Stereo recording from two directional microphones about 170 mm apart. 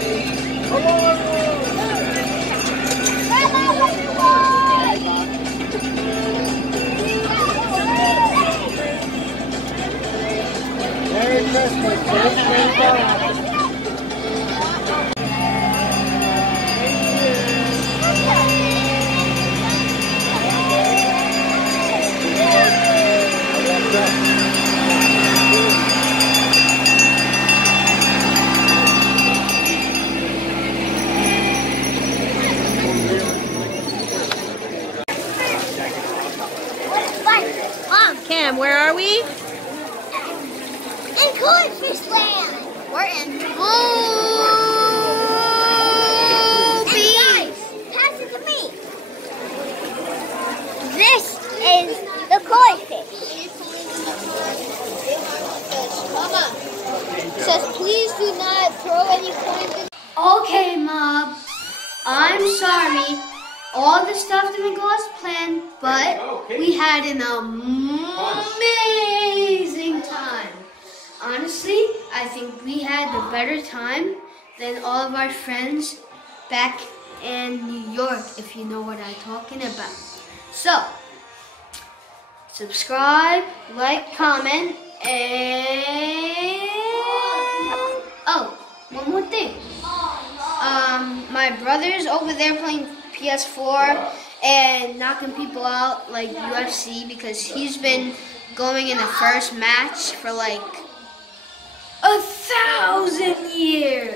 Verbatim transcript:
Cam, where are we? In Goldfish Land. We're in Goldfish. Hey guys, pass it to me. This is the koi fish. Mama, it says please do not throw any coins in. Okay, Mom. I'm sorry. All the stuff didn't go as planned, but we had an amazing time. Honestly, I think we had a better time than all of our friends back in New York, if you know what I'm talking about. So, subscribe, like, comment, and... Oh, one more thing. Um, my brother's over there playing P S four and knocking people out like U F C because he's been going in the first match for like a thousand years.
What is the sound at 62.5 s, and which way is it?
Music, 5° right (ahead or behind).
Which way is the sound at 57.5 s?
30° right (ahead or behind).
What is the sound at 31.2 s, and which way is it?
Jingle bell, 50° right (ahead or behind).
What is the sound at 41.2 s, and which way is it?
Splash, 20° left (ahead or behind).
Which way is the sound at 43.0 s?
5° left (ahead or behind).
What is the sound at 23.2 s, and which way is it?
Vehicle, centre (ahead or behind).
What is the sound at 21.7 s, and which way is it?
Music, centre (ahead or behind).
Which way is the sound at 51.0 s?
60° left (ahead or behind).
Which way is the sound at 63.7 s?
5° right (ahead or behind).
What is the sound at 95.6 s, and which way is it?
A woman's voice, centre (ahead or behind).